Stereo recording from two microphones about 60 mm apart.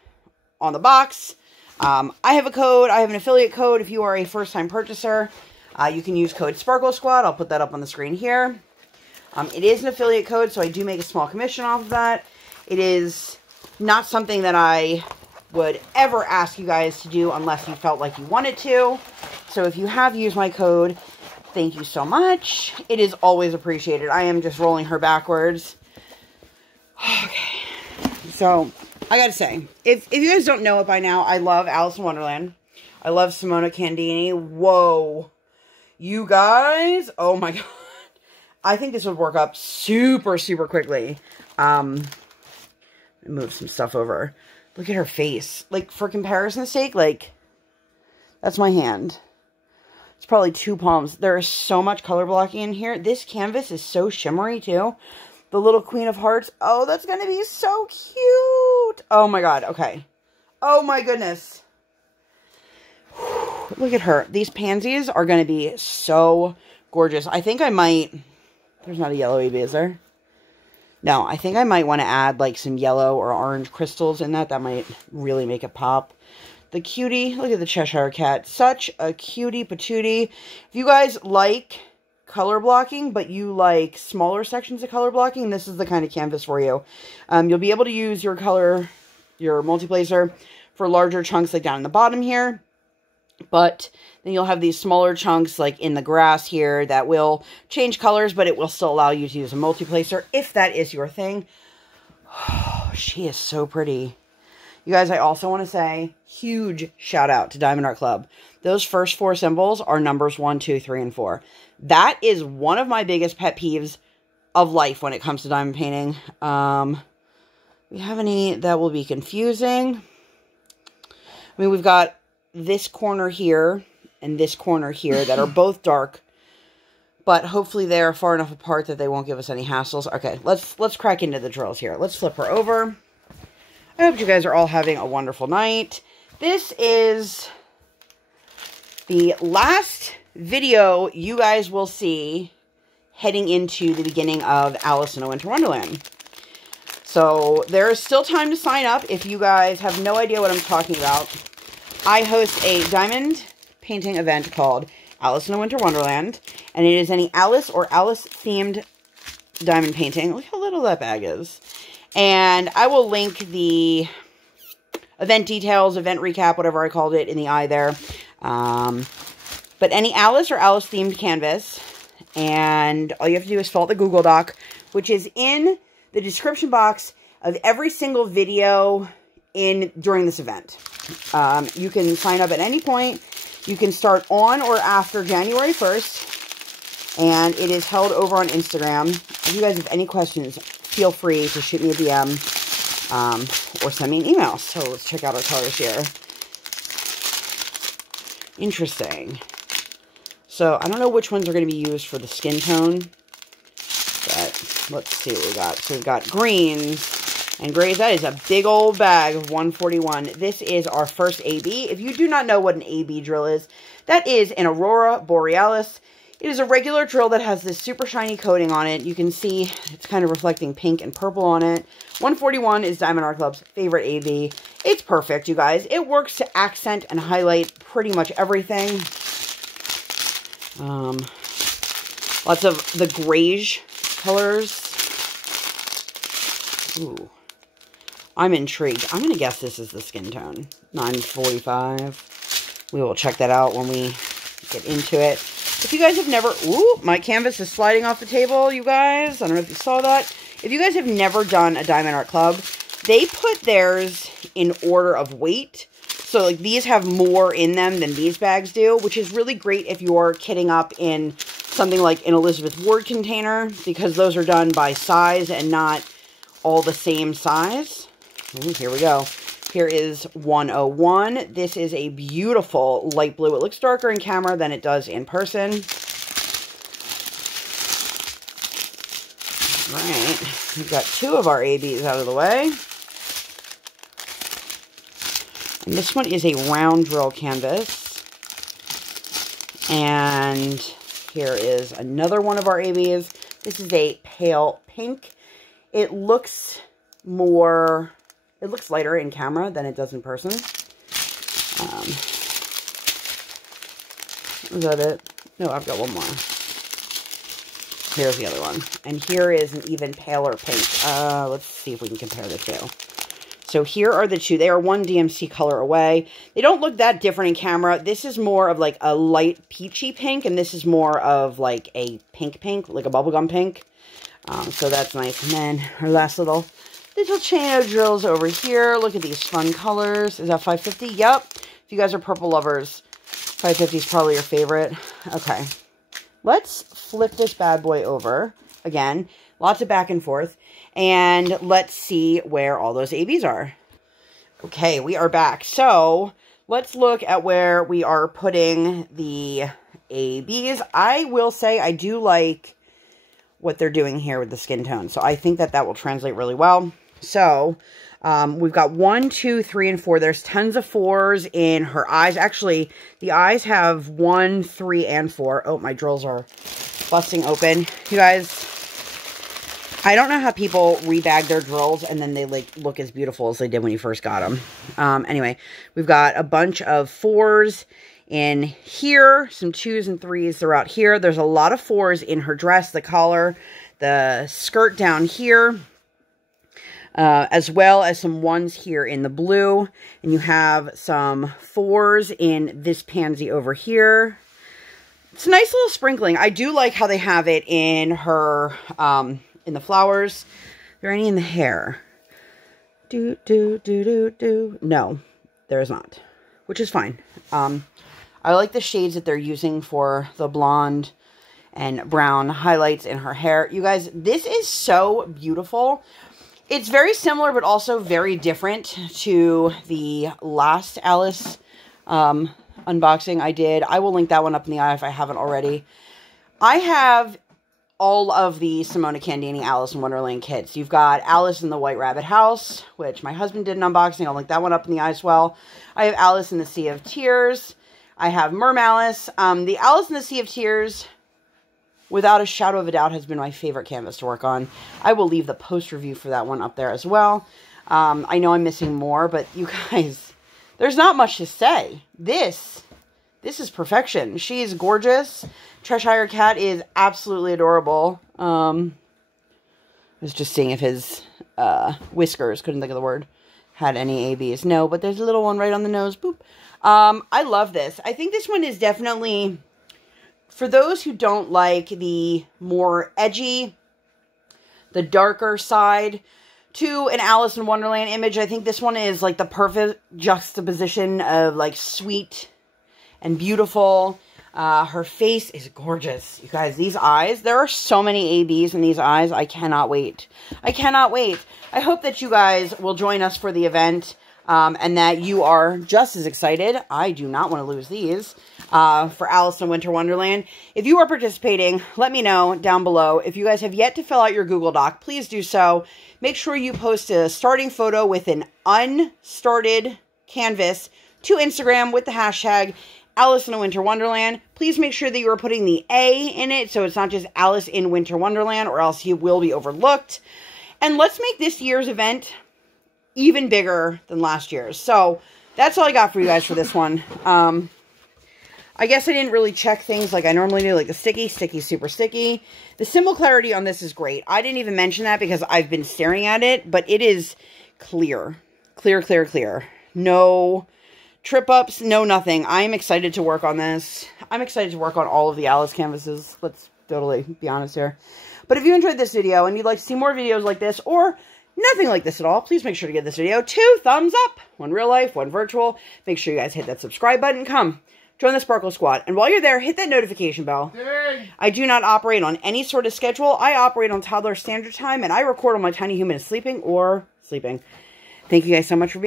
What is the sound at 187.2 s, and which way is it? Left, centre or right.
Speech, left.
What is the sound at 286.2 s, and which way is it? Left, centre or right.
Speech, centre.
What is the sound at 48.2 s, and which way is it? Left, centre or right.
Speech, left.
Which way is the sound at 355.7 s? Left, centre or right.
Left.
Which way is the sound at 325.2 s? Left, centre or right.
Centre.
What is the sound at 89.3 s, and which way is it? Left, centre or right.
Speech, centre.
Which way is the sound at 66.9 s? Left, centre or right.
Centre.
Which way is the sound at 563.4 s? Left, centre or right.
Left.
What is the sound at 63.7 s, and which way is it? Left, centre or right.
Speech, centre.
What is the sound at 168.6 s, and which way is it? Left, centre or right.
Speech, left.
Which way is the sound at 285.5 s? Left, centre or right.
Centre.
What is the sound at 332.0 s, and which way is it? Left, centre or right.
Speech, centre.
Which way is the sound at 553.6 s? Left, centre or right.
Left.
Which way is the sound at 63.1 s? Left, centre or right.
Left.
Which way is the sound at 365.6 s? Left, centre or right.
Right.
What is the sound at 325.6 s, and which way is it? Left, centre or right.
Speech, left.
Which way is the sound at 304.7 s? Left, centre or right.
Right.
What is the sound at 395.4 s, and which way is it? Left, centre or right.
Speech, centre.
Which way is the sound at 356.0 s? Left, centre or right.
Centre.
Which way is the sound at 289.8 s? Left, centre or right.
Centre.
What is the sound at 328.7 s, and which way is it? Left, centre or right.
Speech, centre.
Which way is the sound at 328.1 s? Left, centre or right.
Centre.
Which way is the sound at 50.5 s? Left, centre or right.
Left.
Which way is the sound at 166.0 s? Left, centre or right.
Centre.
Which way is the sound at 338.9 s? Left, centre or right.
Right.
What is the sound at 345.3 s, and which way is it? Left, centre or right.
Speech, centre.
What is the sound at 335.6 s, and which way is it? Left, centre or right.
Camera, right.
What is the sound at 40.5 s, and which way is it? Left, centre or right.
Speech, centre.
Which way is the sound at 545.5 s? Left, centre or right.
Left.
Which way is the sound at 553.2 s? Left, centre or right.
Centre.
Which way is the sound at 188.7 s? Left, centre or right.
Left.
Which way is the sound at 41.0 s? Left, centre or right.
Right.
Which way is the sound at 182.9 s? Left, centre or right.
Left.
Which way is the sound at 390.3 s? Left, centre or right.
Left.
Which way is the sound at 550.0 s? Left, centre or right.
Centre.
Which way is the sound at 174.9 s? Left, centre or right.
Left.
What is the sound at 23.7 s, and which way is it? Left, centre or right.
Speech, left.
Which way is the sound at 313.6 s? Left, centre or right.
Centre.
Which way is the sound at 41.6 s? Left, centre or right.
Right.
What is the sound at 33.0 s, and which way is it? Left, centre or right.
Speech, left.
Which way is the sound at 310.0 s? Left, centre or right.
Left.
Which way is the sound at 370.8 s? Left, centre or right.
Right.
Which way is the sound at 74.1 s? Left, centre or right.
Centre.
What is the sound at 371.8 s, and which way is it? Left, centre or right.
Speech, right.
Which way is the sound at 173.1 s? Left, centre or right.
Left.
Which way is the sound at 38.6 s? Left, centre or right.
Right.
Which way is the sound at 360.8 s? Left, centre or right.
Right.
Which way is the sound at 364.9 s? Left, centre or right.
Right.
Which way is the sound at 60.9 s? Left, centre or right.
Right.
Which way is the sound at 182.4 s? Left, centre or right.
Left.